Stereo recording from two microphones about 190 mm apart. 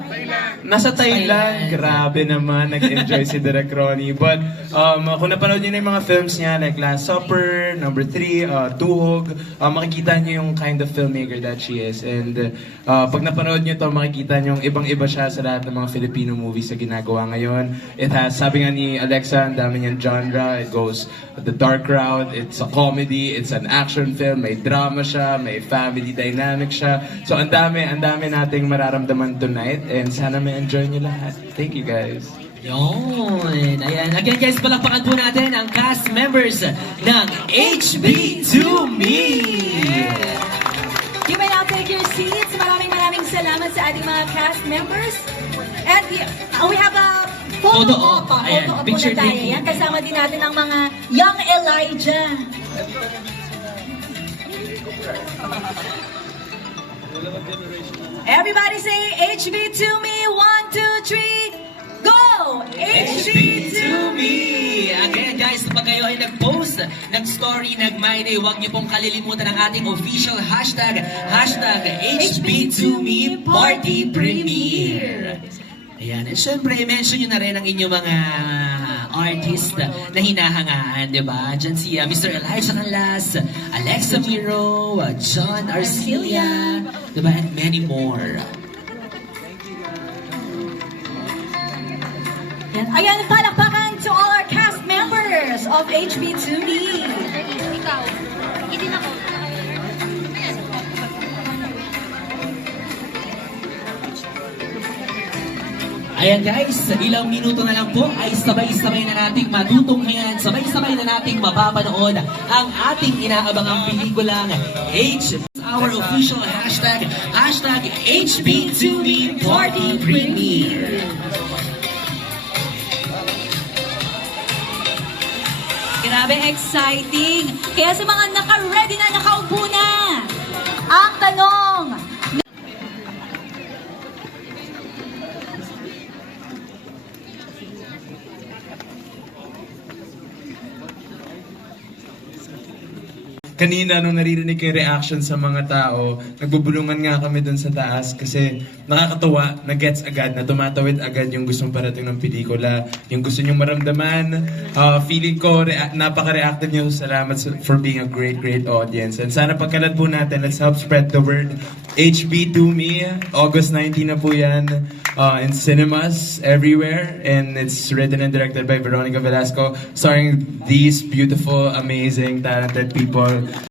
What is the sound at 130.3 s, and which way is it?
Music, 20° right (ahead or behind).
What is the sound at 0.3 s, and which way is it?
Speech, 70° right (ahead or behind).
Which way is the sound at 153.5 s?
70° right (ahead or behind).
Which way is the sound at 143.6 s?
75° right (ahead or behind).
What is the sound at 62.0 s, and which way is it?
Music, 80° right.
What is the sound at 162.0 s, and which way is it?
Mantra, 90° right.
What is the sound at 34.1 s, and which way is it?
Speech, 70° right (ahead or behind).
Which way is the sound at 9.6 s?
65° right (ahead or behind).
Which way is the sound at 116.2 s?
85° right.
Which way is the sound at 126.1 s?
30° right (ahead or behind).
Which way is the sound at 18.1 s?
65° right (ahead or behind).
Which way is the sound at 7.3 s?
55° right (ahead or behind).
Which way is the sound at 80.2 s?
75° right (ahead or behind).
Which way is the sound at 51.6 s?
85° right.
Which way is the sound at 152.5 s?
65° right (ahead or behind).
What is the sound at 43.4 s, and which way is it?
A woman's voice, 65° right (ahead or behind).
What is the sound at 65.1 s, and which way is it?
Music, 80° right.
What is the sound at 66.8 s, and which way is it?
A man's voice, 75° right (ahead or behind).